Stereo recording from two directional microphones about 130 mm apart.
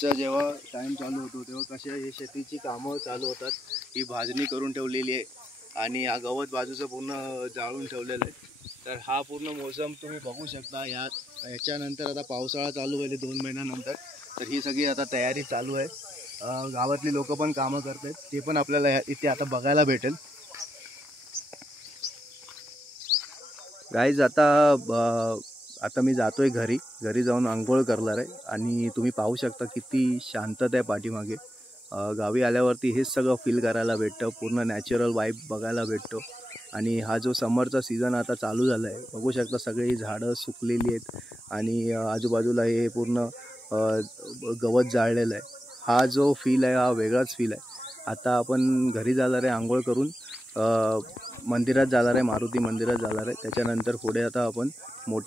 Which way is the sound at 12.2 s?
40° right (ahead or behind).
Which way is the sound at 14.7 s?
65° right (ahead or behind).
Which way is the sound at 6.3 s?
25° right (ahead or behind).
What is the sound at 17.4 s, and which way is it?
Speech, 90° right.